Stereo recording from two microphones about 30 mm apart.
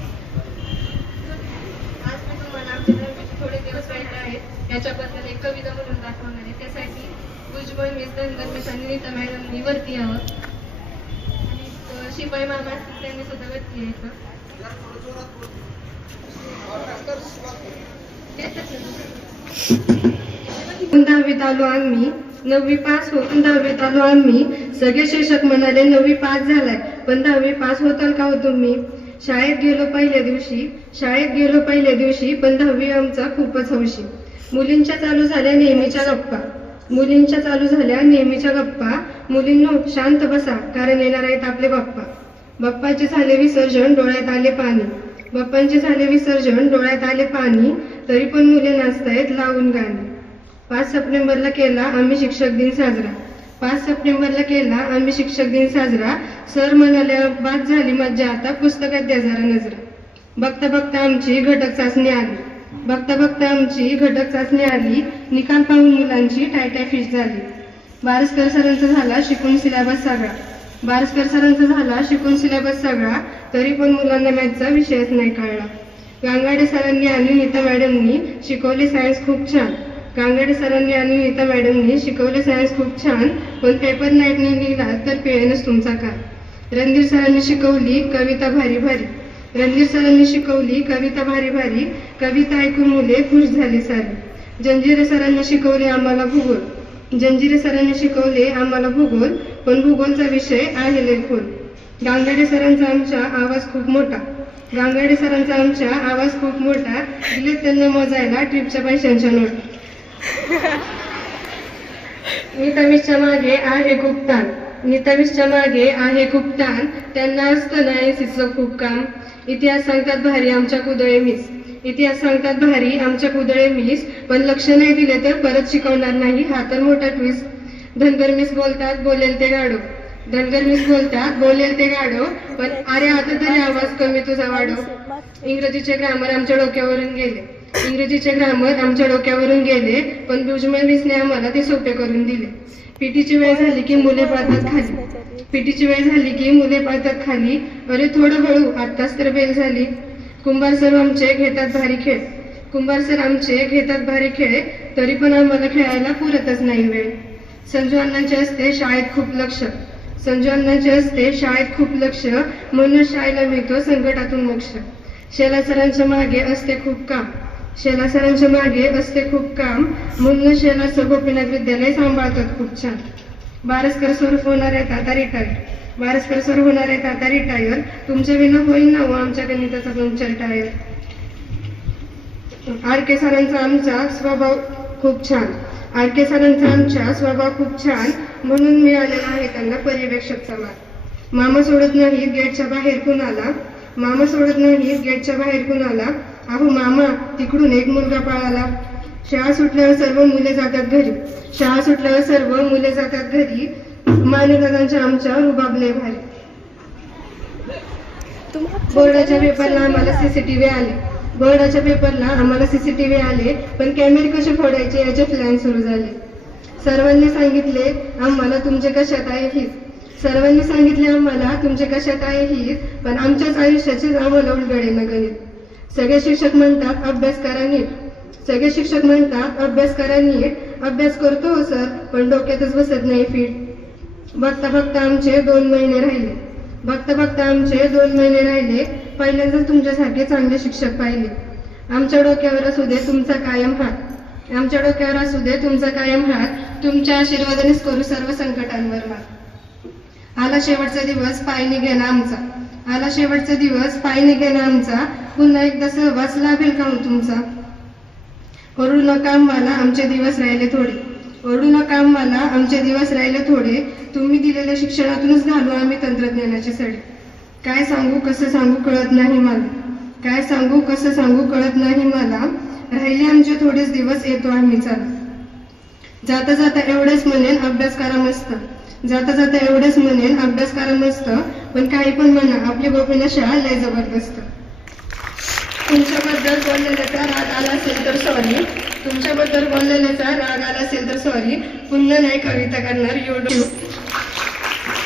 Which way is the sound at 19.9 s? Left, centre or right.
Centre.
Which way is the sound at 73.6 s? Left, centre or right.
Centre.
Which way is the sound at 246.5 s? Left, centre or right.
Centre.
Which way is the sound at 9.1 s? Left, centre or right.
Centre.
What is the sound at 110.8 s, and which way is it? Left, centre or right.
Chatter, centre.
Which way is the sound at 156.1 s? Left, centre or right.
Centre.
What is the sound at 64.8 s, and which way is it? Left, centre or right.
Speech, centre.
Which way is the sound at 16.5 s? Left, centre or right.
Centre.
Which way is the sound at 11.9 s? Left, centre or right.
Centre.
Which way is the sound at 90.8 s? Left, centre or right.
Centre.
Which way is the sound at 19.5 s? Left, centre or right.
Right.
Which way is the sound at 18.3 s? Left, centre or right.
Centre.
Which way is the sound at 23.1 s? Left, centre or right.
Centre.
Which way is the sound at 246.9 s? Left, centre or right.
Centre.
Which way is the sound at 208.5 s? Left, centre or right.
Centre.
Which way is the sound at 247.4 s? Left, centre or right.
Centre.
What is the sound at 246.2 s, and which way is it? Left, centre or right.
A woman's voice, right.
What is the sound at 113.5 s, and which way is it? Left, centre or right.
A woman's voice, centre.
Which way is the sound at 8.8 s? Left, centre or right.
Centre.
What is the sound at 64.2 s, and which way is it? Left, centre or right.
Speech, centre.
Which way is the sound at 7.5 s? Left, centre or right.
Centre.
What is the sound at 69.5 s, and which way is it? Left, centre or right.
A woman's voice, centre.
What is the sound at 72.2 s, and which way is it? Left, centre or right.
A woman's voice, centre.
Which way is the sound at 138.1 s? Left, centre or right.
Centre.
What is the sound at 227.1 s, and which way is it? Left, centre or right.
Speech, centre.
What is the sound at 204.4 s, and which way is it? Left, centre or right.
A man's voice, centre.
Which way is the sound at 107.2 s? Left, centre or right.
Right.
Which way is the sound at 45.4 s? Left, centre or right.
Right.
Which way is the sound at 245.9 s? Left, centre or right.
Centre.